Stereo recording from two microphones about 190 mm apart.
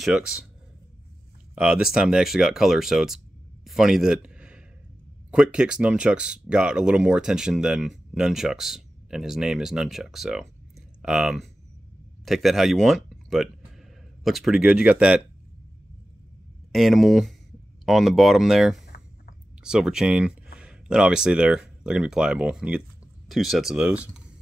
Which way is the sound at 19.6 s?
5° right (ahead or behind).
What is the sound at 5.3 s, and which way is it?
Speech, 5° right (ahead or behind).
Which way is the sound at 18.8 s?
55° left (ahead or behind).